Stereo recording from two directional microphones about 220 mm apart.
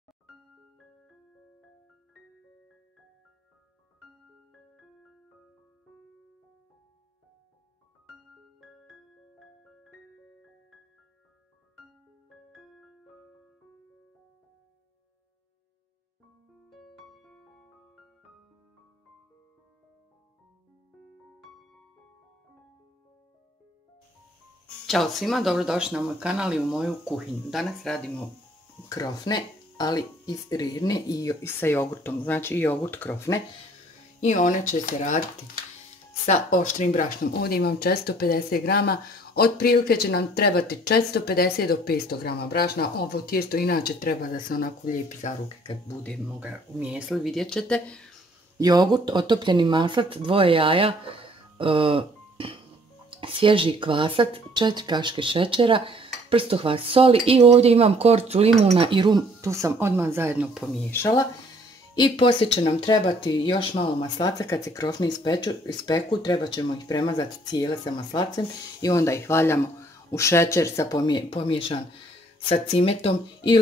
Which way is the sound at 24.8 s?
Centre (ahead or behind).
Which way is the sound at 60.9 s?
10° left (ahead or behind).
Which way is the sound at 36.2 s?
35° left (ahead or behind).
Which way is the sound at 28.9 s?
20° left (ahead or behind).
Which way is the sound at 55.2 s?
25° right (ahead or behind).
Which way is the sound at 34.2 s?
35° left (ahead or behind).